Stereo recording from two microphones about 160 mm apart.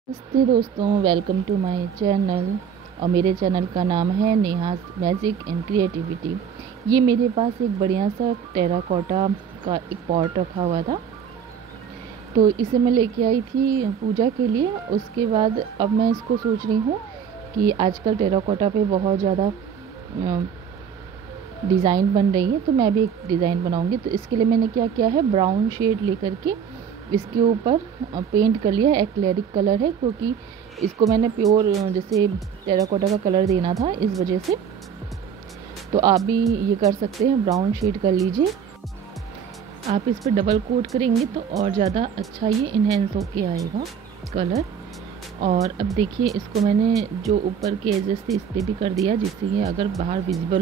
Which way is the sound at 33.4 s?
20° right (ahead or behind).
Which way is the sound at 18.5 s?
35° right (ahead or behind).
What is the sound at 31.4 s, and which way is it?
Speech, 20° right (ahead or behind).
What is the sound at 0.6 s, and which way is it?
Speech, 25° right (ahead or behind).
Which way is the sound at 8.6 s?
40° right (ahead or behind).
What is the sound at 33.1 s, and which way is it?
Speech, 40° right (ahead or behind).